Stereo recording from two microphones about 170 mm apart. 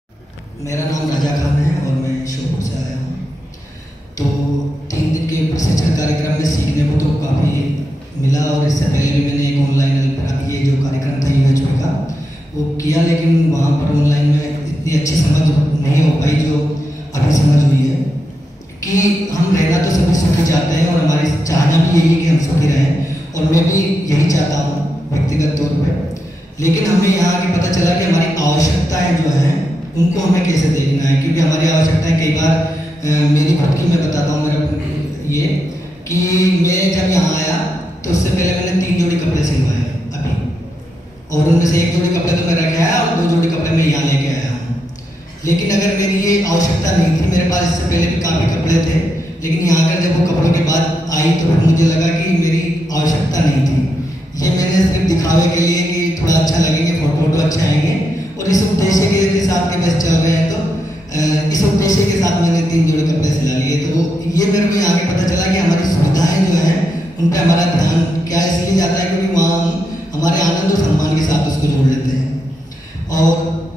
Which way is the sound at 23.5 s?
20° left (ahead or behind).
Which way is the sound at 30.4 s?
20° left (ahead or behind).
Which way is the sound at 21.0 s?
20° left (ahead or behind).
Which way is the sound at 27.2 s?
20° left (ahead or behind).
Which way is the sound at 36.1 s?
20° left (ahead or behind).